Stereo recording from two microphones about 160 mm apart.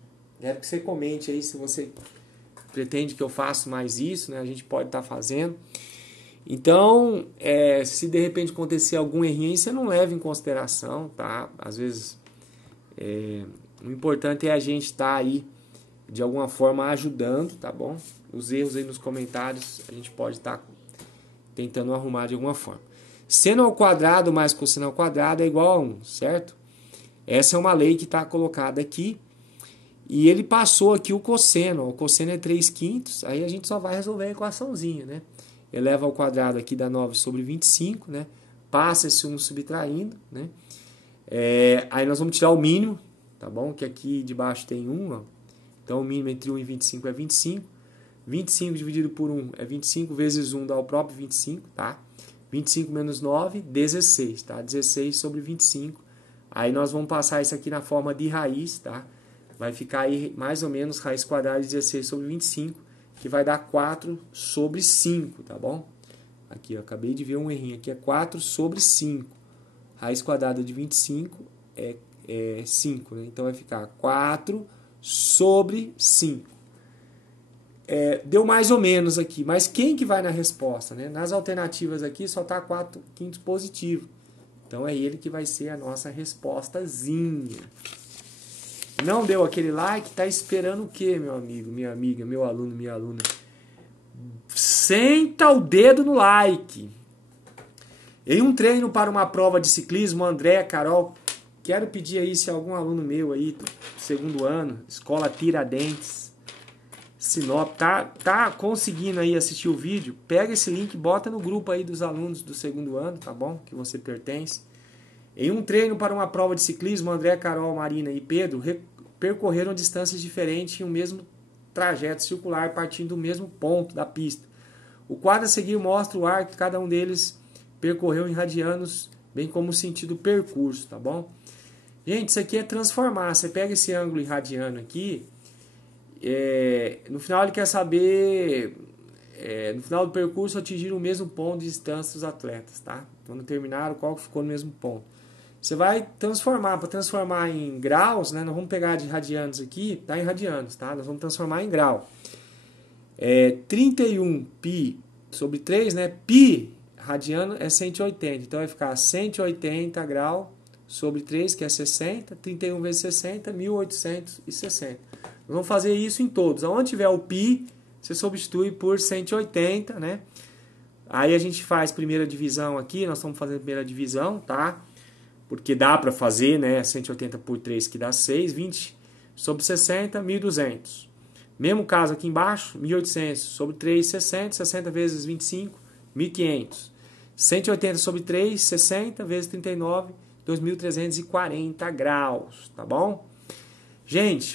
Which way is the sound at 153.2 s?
30° left (ahead or behind).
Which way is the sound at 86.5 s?
10° left (ahead or behind).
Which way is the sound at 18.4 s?
5° left (ahead or behind).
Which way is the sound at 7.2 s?
10° left (ahead or behind).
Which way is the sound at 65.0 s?
15° left (ahead or behind).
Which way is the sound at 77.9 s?
20° left (ahead or behind).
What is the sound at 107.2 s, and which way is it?
Speech, centre (ahead or behind).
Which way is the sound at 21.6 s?
30° left (ahead or behind).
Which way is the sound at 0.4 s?
20° left (ahead or behind).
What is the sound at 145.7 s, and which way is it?
Speech, 30° left (ahead or behind).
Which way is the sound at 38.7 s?
20° left (ahead or behind).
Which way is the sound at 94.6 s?
5° left (ahead or behind).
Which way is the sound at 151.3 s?
25° left (ahead or behind).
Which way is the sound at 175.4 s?
10° left (ahead or behind).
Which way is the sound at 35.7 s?
35° left (ahead or behind).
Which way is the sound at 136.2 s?
10° left (ahead or behind).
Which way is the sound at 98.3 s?
20° left (ahead or behind).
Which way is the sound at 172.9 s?
10° left (ahead or behind).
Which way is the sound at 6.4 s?
35° left (ahead or behind).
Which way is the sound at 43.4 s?
20° left (ahead or behind).